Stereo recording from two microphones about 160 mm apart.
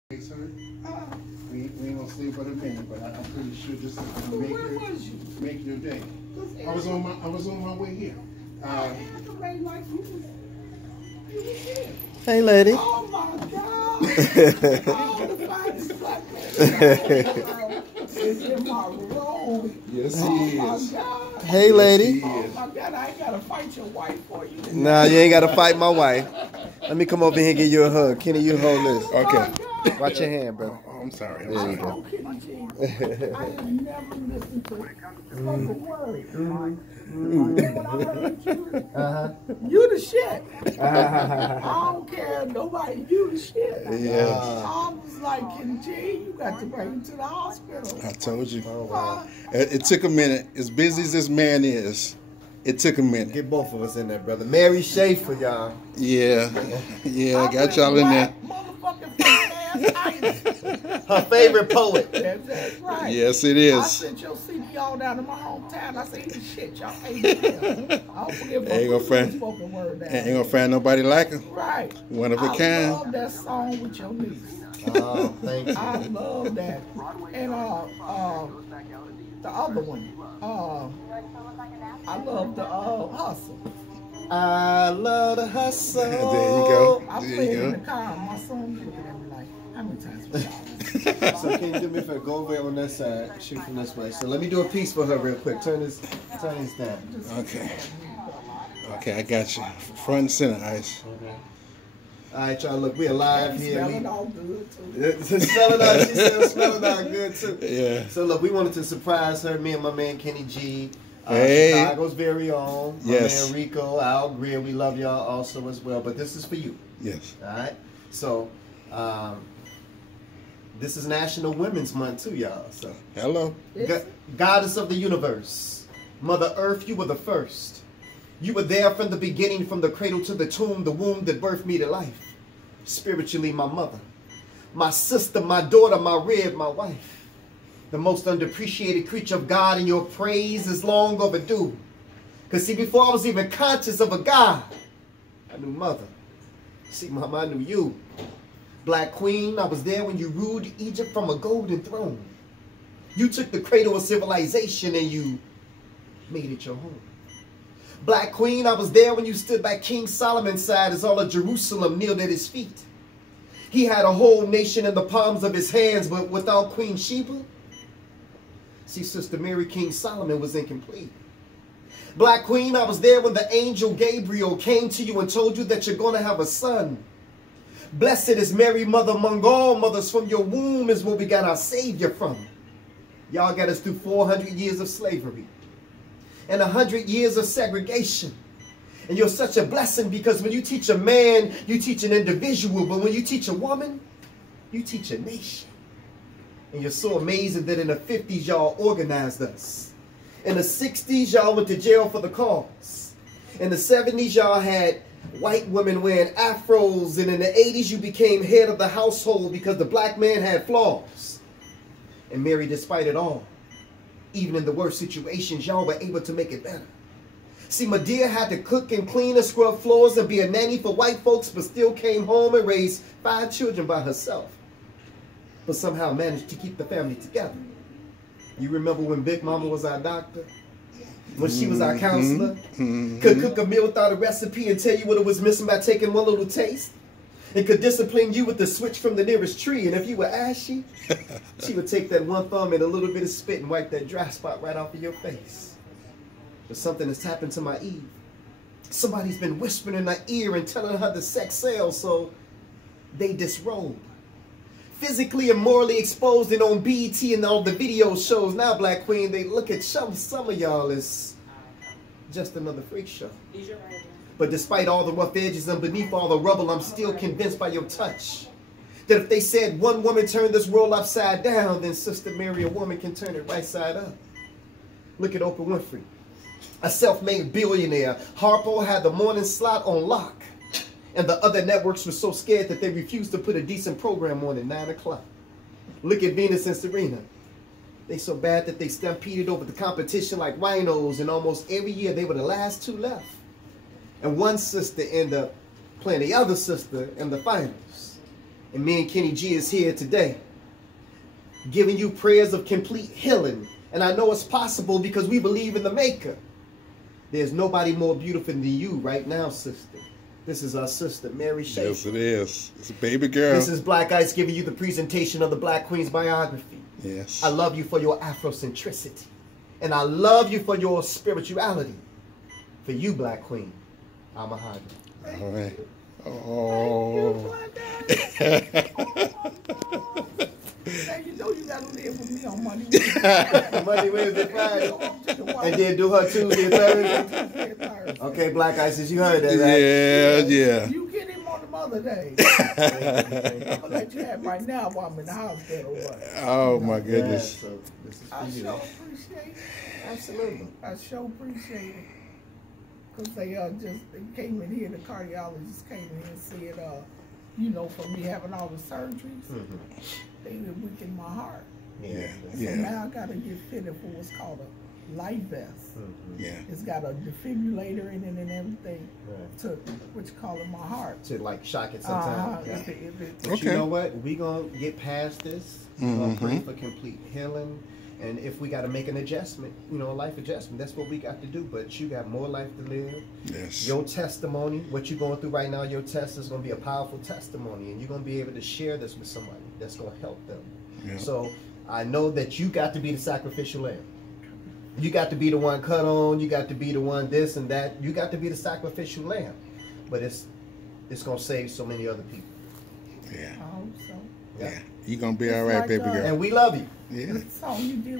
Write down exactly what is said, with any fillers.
We, we ain't gonna stay but a minute, but I, I'm pretty sure this is gonna make Where your, was you? make your day. I was on my I was on my way here. Uh, hey, lady. Oh my God! Oh, the finest black man is in my room. Yes, he oh is. My God. Hey, lady. Yes, oh my God! I ain't gotta fight your wife for you. Nah, you ain't gotta fight my wife. Let me come over here and give you a hug. Kenny, you hold this. Okay. Watch your hand, bro. Oh, I'm sorry. I'm there sorry. You go. I have never listened to a word. Uh-huh. You the shit. I don't care nobody. You the shit. Yeah. I was like, Kenny G, you got to bring him to the hospital. I told you. Oh, wow. it, it took a minute. As busy as this man is, it took a minute. Get both of us in there, brother. Mary Schaefer, y'all. Yeah. Yeah, I got y'all in there. Her favorite poet. That's, that's right. Yes, it is. I sent your C D all down to my hometown. I said, shit, y'all ain't ain't gonna find spoken word down. Ain't gonna find nobody like her. Right. One of a kind. I love that song with your niece. Oh, thank you. I love that. And uh, uh, the other one. Uh, I love the uh, Hustle. I love the Hustle. There you go. I play it in the car. My son looking at me like, how many times we got this? So can you do me a favor? Go over on that side. Shoot from this way. So let me do a piece for her real quick. Turn this, turn this down. Okay. Okay, I got you. Front and center, Ice. Okay. All right, y'all. Look, we alive here. Smelling all good too. Smelling all. She said smelling all good too. Yeah. So look, we wanted to surprise her. Me and my man Kenny G. Uh, hey. Chicago's very own. Yes. My man Rico, Al Greer. We love y'all also as well. But this is for you. Yes. All right. So. Um, This is National Women's Month too, y'all. So, hello, Go Goddess of the Universe, Mother Earth. You were the first. You were there from the beginning, from the cradle to the tomb, the womb that birthed me to life. Spiritually, my mother, my sister, my daughter, my rib, my wife. The most underappreciated creature of God, and your praise is long overdue. Cause see, before I was even conscious of a God, I knew mother. See, mama, I knew you. Black Queen, I was there when you ruled Egypt from a golden throne. You took the cradle of civilization and you made it your home. Black Queen, I was there when you stood by King Solomon's side as all of Jerusalem kneeled at his feet. He had a whole nation in the palms of his hands, but without Queen Sheba, see, Sister Mary, King Solomon was incomplete. Black Queen, I was there when the angel Gabriel came to you and told you that you're going to have a son. Blessed is Mary, mother among all mothers. From your womb is where we got our Savior from. Y'all got us through four hundred years of slavery and one hundred years of segregation. And you're such a blessing because when you teach a man, you teach an individual. But when you teach a woman, you teach a nation. And you're so amazing that in the fifties, y'all organized us. In the sixties, y'all went to jail for the cause. In the seventies, y'all had white women wearing afros, and in the eighties you became head of the household because the black man had flaws. And Mary, despite it all, Even in the worst situations, y'all were able to make it better. See, Madea had to cook and clean and scrub floors and be a nanny for white folks, but still came home and raised five children by herself. But somehow managed to keep the family together. You remember when Big Mama was our doctor? When she was our counselor? Mm-hmm. Could cook a meal without a recipe and tell you what it was missing by taking one little taste? And could discipline you with the switch from the nearest tree. And if you were ashy, she would take that one thumb and a little bit of spit and wipe that dry spot right off of your face. But something has happened to my Eve. Somebody's been whispering in her ear and telling her the sex sells, so they disrobe. Physically and morally exposed and on B E T and all the video shows. Now, Black Queen, they look at some, some of y'all as just another freak show. But despite all the rough edges and beneath all the rubble, I'm still convinced by your touch that if they said one woman turned this world upside down, then Sister Mary, a woman, can turn it right side up. Look at Oprah Winfrey, a self-made billionaire. Harpo had the morning slot on lock. And the other networks were so scared that they refused to put a decent program on at nine o'clock. Look at Venus and Serena. They so bad that they stampeded over the competition like rhinos, and almost every year they were the last two left. And one sister ended up playing the other sister in the finals. And me and Kenny G is here today, giving you prayers of complete healing. And I know it's possible because we believe in the Maker. There's nobody more beautiful than you right now, sister. This is our sister, Mary Shea. Yes, it is. It's a baby girl. This is Black Ice giving you the presentation of the Black Queen's biography. Yes. I love you for your Afrocentricity. And I love you for your spirituality. For you, Black Queen, I'm a Hadra. All right. Oh. Thank you. Know you gotta live with me on Monday. Monday, Wednesday, Friday. And then do her Tuesday and Thursday. Okay, Black Isis, you heard that, right? Yeah, yeah. You get him on the other day. I'm gonna let you have right now while I'm in the hospital. Oh my goodness. Yeah, so this is I sure appreciate it. Absolutely. I sure appreciate it. Because they uh, just they came in here, the cardiologist came in and said, uh, you know, for me having all the surgeries, mm-hmm. they would weaken my heart. Yeah. So yeah. now I got to get fitted for what's called a life vest. Mm-hmm. Yeah. It's got a defibrillator in it and everything, right. to what you call it, my heart. To like shock it sometimes. Uh, yeah. if it, if it, but okay. you know what? We gonna get past this. Mm-hmm. We're gonna pray for complete healing. And if we got to make an adjustment, you know, a life adjustment, that's what we got to do. But you got more life to live. Yes. Your testimony, what you're going through right now, your test is going to be a powerful testimony. And you're going to be able to share this with somebody that's going to help them. Yeah. So I know that you got to be the sacrificial lamb. You got to be the one cut on. You got to be the one this and that. You got to be the sacrificial lamb. But it's it's going to save so many other people. Yeah. I hope so. Yeah. yeah. You're going to be all right, like, baby girl. And we love you. Yeah. The song you did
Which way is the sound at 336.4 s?
5° right (ahead or behind).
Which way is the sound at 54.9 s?
5° left (ahead or behind).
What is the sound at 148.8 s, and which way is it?
Speech, 10° left (ahead or behind).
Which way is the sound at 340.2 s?
10° right (ahead or behind).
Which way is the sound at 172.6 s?
15° left (ahead or behind).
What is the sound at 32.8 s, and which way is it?
Speech, 85° right.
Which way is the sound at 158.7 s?
10° left (ahead or behind).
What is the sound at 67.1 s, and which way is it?
Speech, centre (ahead or behind).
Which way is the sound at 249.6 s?
15° left (ahead or behind).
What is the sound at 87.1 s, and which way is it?
A man's voice, centre (ahead or behind).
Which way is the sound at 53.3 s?
50° left (ahead or behind).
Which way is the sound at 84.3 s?
15° left (ahead or behind).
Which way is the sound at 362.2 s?
5° right (ahead or behind).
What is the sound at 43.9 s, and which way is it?
Speech, 10° left (ahead or behind).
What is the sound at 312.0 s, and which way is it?
Speech, 5° right (ahead or behind).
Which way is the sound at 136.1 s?
15° left (ahead or behind).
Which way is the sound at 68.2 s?
Centre (ahead or behind).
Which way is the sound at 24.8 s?
5° left (ahead or behind).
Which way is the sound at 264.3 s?
15° left (ahead or behind).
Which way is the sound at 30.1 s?
10° right (ahead or behind).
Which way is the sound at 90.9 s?
Centre (ahead or behind).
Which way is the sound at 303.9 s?
20° left (ahead or behind).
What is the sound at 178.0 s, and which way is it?
Speech, 15° left (ahead or behind).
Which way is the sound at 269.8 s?
20° left (ahead or behind).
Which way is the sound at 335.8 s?
15° left (ahead or behind).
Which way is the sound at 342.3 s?
10° right (ahead or behind).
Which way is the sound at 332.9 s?
Centre (ahead or behind).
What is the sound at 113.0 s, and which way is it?
Speech, centre (ahead or behind).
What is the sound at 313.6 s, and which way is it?
Speech, 15° left (ahead or behind).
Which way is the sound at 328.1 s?
Centre (ahead or behind).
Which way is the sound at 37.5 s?
10° left (ahead or behind).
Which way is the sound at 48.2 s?
5° left (ahead or behind).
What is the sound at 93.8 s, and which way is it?
Speech, 25° left (ahead or behind).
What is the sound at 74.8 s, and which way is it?
A man's voice, centre (ahead or behind).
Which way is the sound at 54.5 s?
25° left (ahead or behind).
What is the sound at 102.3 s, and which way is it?
Speech, 20° left (ahead or behind).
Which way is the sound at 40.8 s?
15° left (ahead or behind).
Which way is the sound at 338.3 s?
15° left (ahead or behind).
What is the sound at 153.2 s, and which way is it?
Speech, 15° left (ahead or behind).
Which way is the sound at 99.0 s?
Centre (ahead or behind).